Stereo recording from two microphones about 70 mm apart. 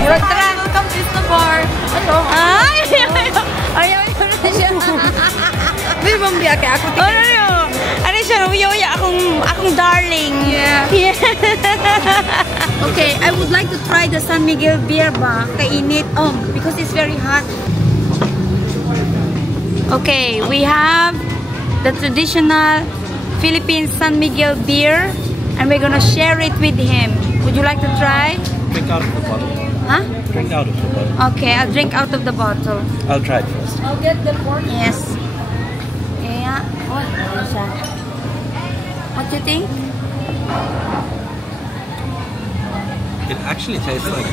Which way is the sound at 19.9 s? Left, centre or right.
Centre.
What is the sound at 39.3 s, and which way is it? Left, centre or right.
A woman's voice, left.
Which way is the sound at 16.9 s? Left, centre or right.
Centre.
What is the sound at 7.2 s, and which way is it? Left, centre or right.
Music, left.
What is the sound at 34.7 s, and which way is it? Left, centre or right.
A woman's voice, centre.